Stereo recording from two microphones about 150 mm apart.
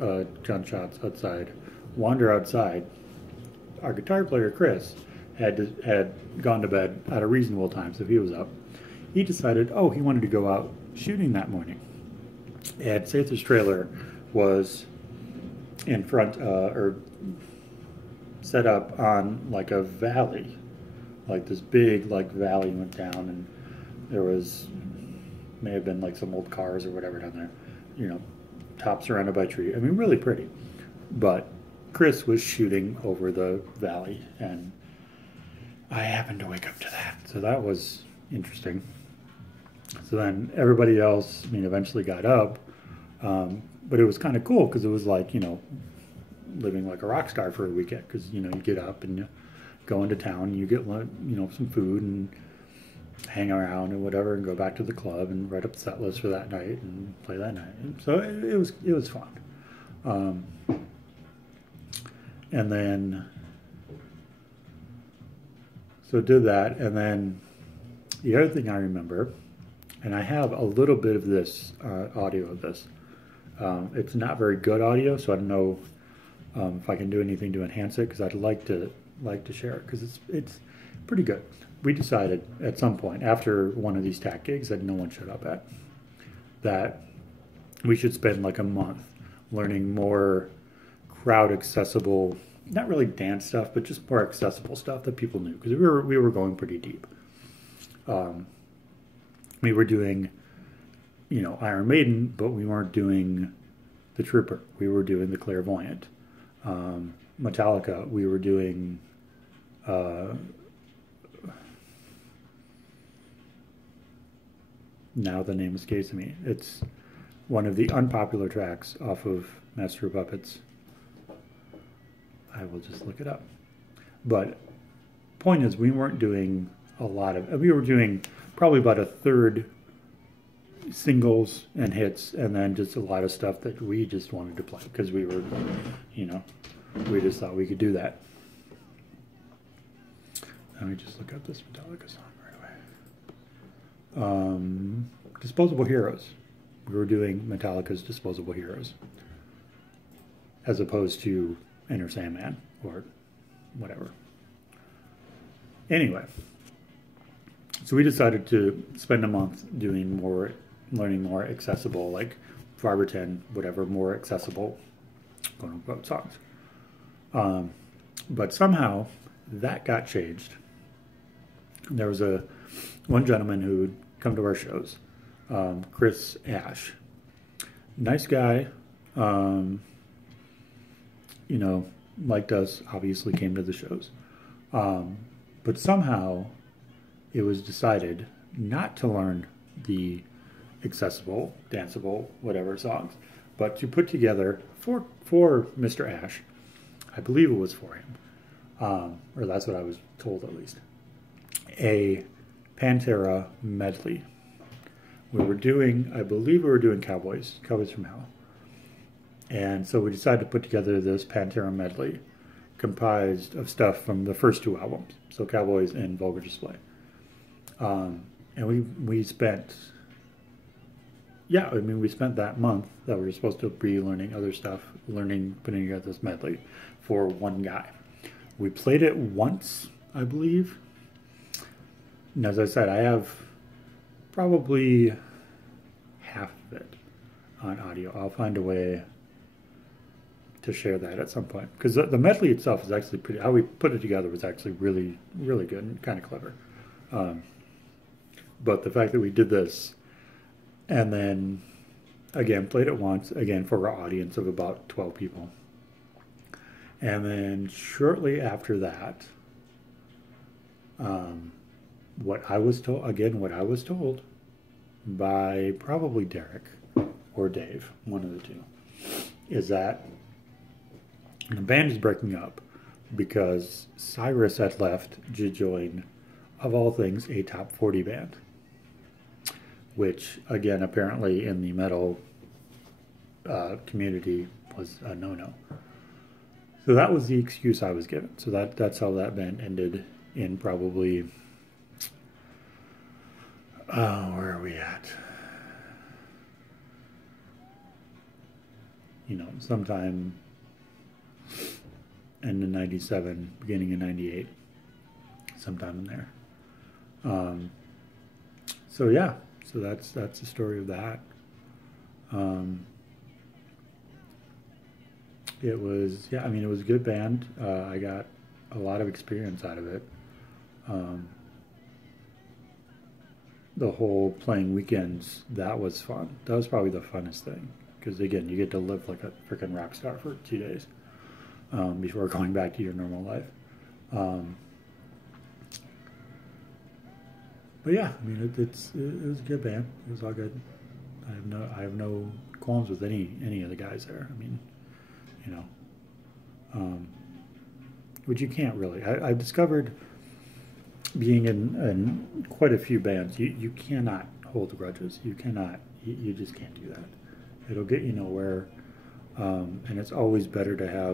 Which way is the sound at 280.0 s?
10° right (ahead or behind).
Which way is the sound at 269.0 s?
15° right (ahead or behind).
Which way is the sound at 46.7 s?
10° right (ahead or behind).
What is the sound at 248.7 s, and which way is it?
Speech, 10° right (ahead or behind).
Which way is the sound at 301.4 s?
15° right (ahead or behind).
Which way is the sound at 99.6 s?
10° right (ahead or behind).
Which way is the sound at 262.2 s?
15° right (ahead or behind).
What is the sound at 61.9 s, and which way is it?
Chewing, 10° right (ahead or behind).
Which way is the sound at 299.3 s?
15° right (ahead or behind).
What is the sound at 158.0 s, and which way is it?
Speech, 10° right (ahead or behind).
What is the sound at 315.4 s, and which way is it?
Speech, 10° right (ahead or behind).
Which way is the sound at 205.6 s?
10° right (ahead or behind).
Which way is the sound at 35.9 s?
10° right (ahead or behind).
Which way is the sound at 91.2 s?
10° right (ahead or behind).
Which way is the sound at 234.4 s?
10° right (ahead or behind).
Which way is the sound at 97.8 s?
10° right (ahead or behind).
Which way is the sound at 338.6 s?
15° right (ahead or behind).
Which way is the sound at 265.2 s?
10° right (ahead or behind).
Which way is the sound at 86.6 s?
10° right (ahead or behind).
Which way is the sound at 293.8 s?
15° right (ahead or behind).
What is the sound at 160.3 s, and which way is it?
Speech, 5° right (ahead or behind).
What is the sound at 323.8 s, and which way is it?
Speech, 10° right (ahead or behind).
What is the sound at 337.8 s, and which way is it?
Speech, 15° right (ahead or behind).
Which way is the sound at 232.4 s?
15° right (ahead or behind).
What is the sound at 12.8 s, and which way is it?
A man's voice, 10° right (ahead or behind).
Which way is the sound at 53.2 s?
10° right (ahead or behind).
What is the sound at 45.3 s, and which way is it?
Speech, 10° right (ahead or behind).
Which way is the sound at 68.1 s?
15° right (ahead or behind).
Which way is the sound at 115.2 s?
10° right (ahead or behind).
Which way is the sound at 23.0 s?
Centre (ahead or behind).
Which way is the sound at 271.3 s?
15° right (ahead or behind).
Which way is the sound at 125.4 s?
15° right (ahead or behind).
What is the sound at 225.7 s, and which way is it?
Speech, 10° right (ahead or behind).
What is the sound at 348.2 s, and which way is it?
Speech, 10° right (ahead or behind).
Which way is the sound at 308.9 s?
10° right (ahead or behind).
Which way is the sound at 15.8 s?
5° right (ahead or behind).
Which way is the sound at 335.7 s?
15° right (ahead or behind).